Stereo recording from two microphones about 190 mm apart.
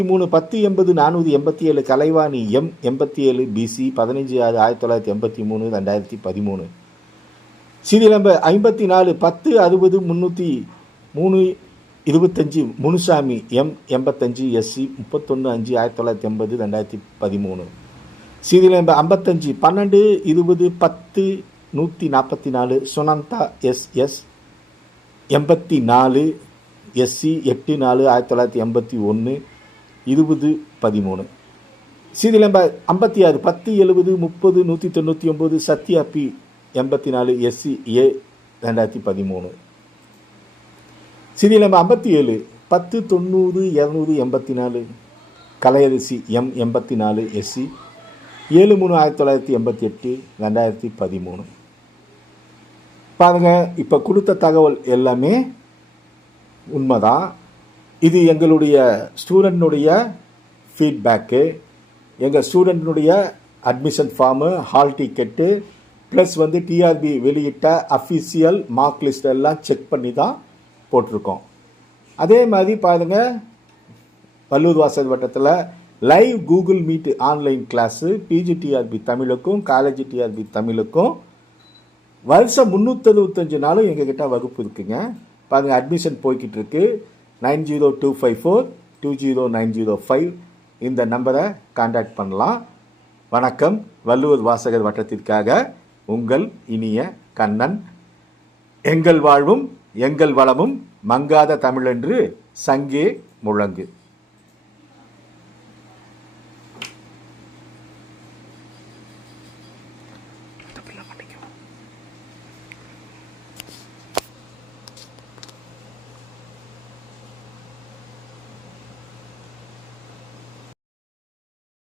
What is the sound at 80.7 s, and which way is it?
Speech, 10° left (ahead or behind).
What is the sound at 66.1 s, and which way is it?
Speech, 15° left (ahead or behind).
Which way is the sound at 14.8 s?
5° left (ahead or behind).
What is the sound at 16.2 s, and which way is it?
A man's voice, 25° left (ahead or behind).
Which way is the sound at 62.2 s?
15° left (ahead or behind).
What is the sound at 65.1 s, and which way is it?
Speech, 35° left (ahead or behind).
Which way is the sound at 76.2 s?
15° left (ahead or behind).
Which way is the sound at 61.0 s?
15° left (ahead or behind).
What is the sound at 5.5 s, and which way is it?
Speech, 10° left (ahead or behind).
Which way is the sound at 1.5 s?
40° left (ahead or behind).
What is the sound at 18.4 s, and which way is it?
Speech, 35° left (ahead or behind).